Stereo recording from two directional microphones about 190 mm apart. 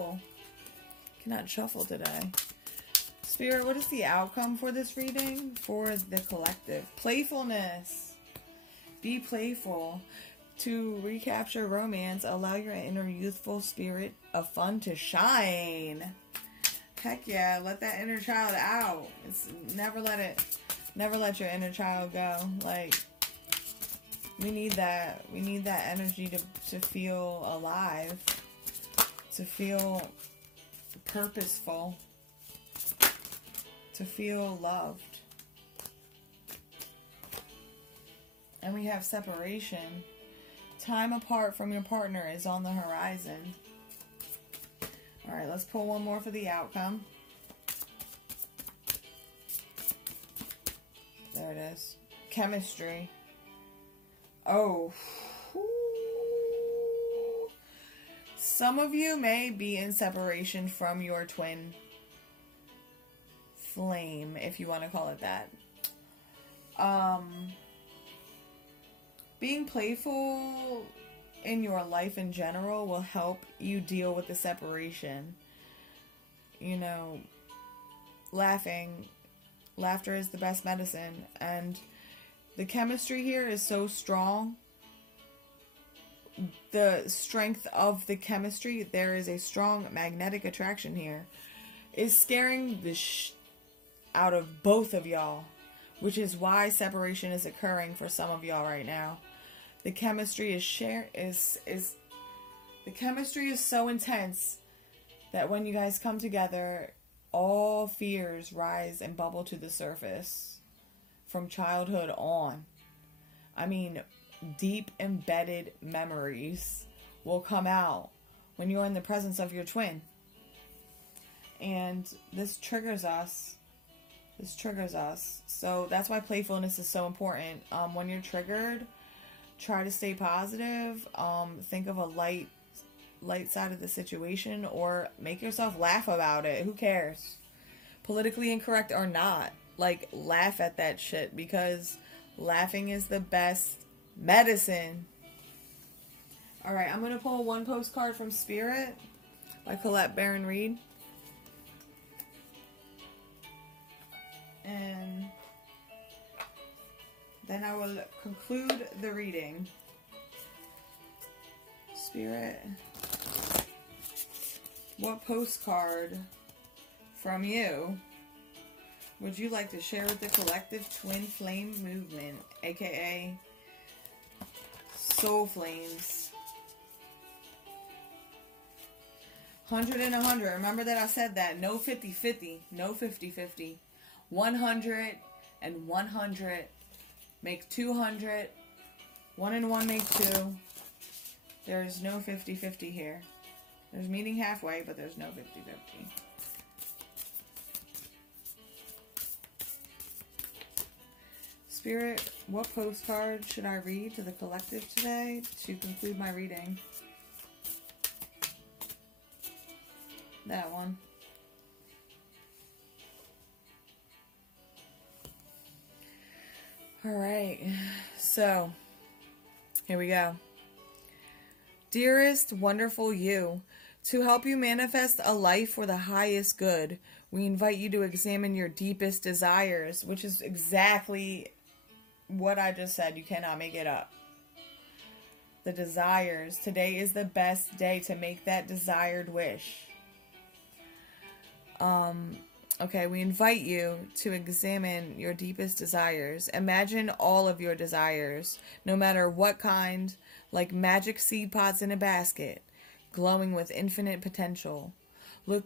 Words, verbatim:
Cannot shuffle today. Spirit, what is the outcome for this reading? For the collective. Playfulness. Be playful. To recapture romance, allow your inner youthful spirit of fun to shine. Heck yeah, let that inner child out. It's never let it, never let your inner child go. Like, we need that. We need that energy to, to feel alive, to feel purposeful, to feel loved. And we have separation. Time apart from your partner is on the horizon. All right, let's pull one more for the outcome. There it is. Chemistry. Oh. Some of you may be in separation from your twin flame, if you want to call it that. Um... Being playful in your life in general will help you deal with the separation. You know, laughing. Laughter is the best medicine. And the chemistry here is so strong. The strength of the chemistry, there is a strong magnetic attraction here, is scaring the sh out of both of y'all. Which is why separation is occurring for some of y'all right now. The chemistry is share is is the chemistry is so intense that when you guys come together, all fears rise and bubble to the surface from childhood on. I mean, deep embedded memories will come out when you're in the presence of your twin. And this triggers us. This triggers us. So that's why playfulness is so important. Um, when you're triggered, try to stay positive. Um, think of a light, light side of the situation, or make yourself laugh about it. Who cares? Politically incorrect or not, like, laugh at that shit, because laughing is the best medicine. All right, I'm gonna pull one postcard from Spirit by Colette Baron Reid. And then I will conclude the reading. Spirit, what postcard from you would you like to share with the collective twin flame movement, aka soul flames? one hundred and one hundred. Remember that I said that. No fifty fifty. No fifty fifty. one hundred and one hundred make two hundred. One and one make two. There's no fifty fifty here. There's meeting halfway, but there's no fifty fifty. Spirit, what postcard should I read to the collective today to conclude my reading? That one. Alright, so here we go. Dearest, wonderful you, to help you manifest a life for the highest good, we invite you to examine your deepest desires, which is exactly what I just said. You cannot make it up. The desires. Today is the best day to make that desired wish. Um... Okay, we invite you to examine your deepest desires. Imagine all of your desires, no matter what kind, like magic seed pods in a basket, glowing with infinite potential. Look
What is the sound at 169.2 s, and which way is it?
Speech, 50° left (ahead or behind).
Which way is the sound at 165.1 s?
50° left (ahead or behind).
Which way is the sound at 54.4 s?
45° left (ahead or behind).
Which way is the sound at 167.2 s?
50° left (ahead or behind).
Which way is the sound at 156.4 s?
40° left (ahead or behind).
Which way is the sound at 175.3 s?
50° left (ahead or behind).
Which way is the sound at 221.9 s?
50° left (ahead or behind).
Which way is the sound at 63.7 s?
45° left (ahead or behind).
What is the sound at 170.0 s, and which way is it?
Speech, 30° left (ahead or behind).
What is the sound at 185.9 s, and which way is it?
Speech, 50° left (ahead or behind).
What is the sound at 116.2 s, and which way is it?
Speech, 40° left (ahead or behind).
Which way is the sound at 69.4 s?
50° left (ahead or behind).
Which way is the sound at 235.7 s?
45° left (ahead or behind).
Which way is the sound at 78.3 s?
45° left (ahead or behind).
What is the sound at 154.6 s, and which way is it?
Music, 50° left (ahead or behind).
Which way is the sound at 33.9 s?
45° left (ahead or behind).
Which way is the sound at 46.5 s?
45° left (ahead or behind).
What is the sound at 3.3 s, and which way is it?
Speech, 45° left (ahead or behind).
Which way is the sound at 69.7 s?
50° left (ahead or behind).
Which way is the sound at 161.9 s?
50° left (ahead or behind).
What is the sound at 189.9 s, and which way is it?
Speech, 30° left (ahead or behind).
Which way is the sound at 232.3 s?
50° left (ahead or behind).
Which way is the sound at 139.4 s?
50° left (ahead or behind).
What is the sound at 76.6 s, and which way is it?
Speech, 45° left (ahead or behind).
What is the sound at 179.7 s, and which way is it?
Speech, 45° left (ahead or behind).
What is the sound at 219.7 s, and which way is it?
Speech, 50° left (ahead or behind).